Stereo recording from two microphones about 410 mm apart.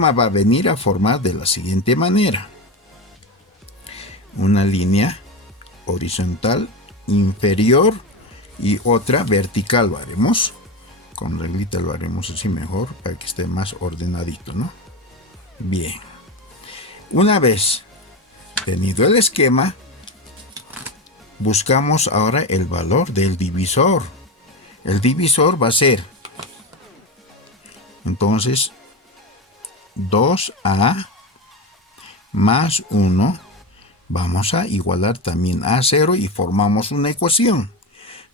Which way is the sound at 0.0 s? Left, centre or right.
Centre.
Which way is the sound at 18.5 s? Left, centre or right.
Centre.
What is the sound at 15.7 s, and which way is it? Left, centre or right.
Speech, centre.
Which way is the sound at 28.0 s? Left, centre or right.
Centre.